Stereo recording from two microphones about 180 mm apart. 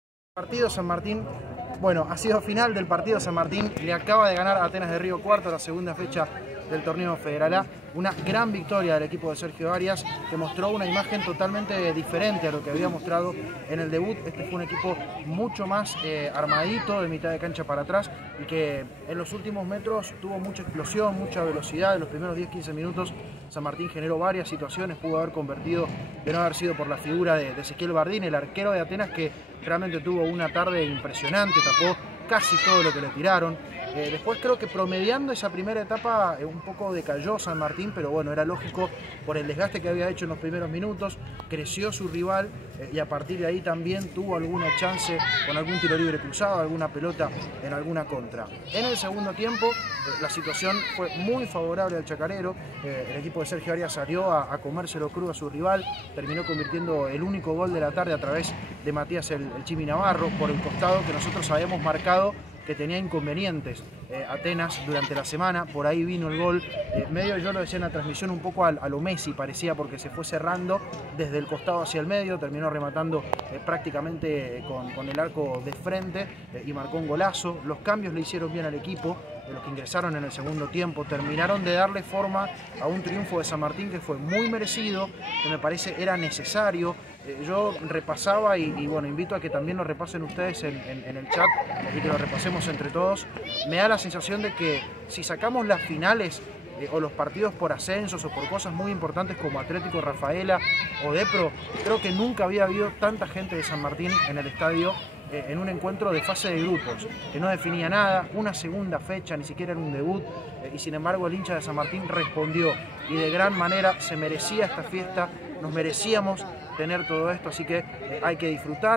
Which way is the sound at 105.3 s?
5° right (ahead or behind).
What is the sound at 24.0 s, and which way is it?
Speech, 5° right (ahead or behind).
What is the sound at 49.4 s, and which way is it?
A child's voice, 65° right (ahead or behind).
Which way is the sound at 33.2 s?
5° right (ahead or behind).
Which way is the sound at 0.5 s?
15° right (ahead or behind).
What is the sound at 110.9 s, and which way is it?
Speech, 5° right (ahead or behind).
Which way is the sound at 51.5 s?
10° right (ahead or behind).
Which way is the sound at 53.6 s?
10° right (ahead or behind).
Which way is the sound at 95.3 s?
10° right (ahead or behind).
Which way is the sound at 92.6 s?
10° right (ahead or behind).